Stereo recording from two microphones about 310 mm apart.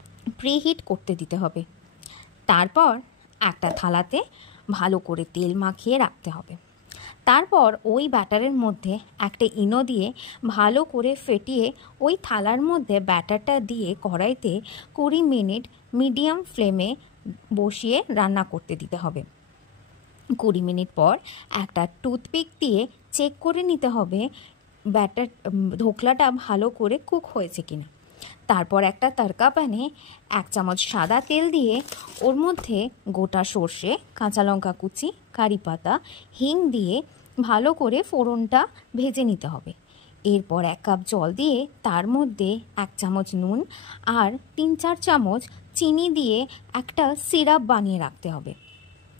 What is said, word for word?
Preheat করতে দিতে হবে। তারপর একটা থালাতে ভালো করে তেল মাখিয়ে রাখতে হবে। তারপর ওই ব্যাটারের মধ্যে একটা ইনো দিয়ে ভালো করে ফেটিয়ে ওই থালার মধ্যে ব্যাটারটা দিয়ে কড়াইতে কুড়ি মিনিট মিডিয়াম ফ্লেমে বসিয়ে রান্না করতে দিতে হবে। কুড়ি মিনিট পর একটা টুথপিক দিয়ে চেক করে নিতে হবে ব্যাটার ধোকলাটা ভালো করে কুক হয়েছে কিনা। তারপর একটা তড়কা প্যানে এক চামচ সাদা তেল দিয়ে ওর মধ্যে গোটা সর্ষে, কাঁচা লঙ্কা কুচি, কারি পাতা, হিং দিয়ে ভালো করে ফোড়নটা ভেজে নিতে হবে। এরপর এক কাপ জল দিয়ে তার মধ্যে এক চামচ নুন আর তিন চার চামচ চিনি দিয়ে একটা সিরাপ বানিয়ে রাখতে হবে।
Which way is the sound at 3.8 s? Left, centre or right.
Left.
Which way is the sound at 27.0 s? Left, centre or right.
Left.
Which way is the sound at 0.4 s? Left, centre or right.
Centre.